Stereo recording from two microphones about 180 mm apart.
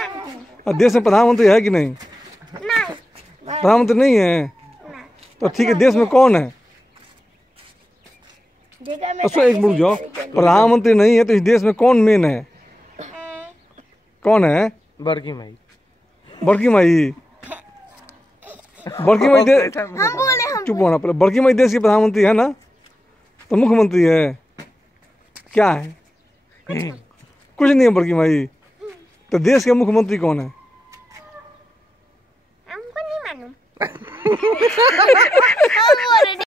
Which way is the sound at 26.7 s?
15° left (ahead or behind).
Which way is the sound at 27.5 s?
Centre (ahead or behind).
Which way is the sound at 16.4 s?
5° left (ahead or behind).